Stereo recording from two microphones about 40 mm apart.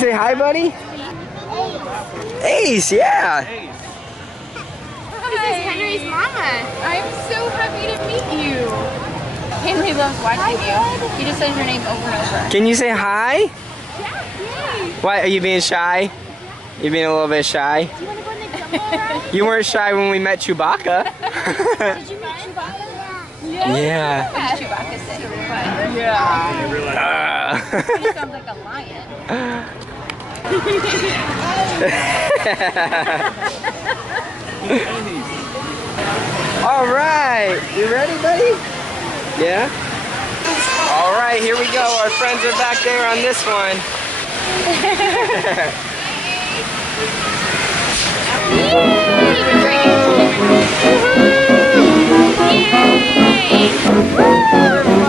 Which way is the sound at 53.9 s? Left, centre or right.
Centre.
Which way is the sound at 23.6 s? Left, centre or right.
Centre.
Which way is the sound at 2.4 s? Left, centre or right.
Centre.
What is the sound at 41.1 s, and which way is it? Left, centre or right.
Speech, centre.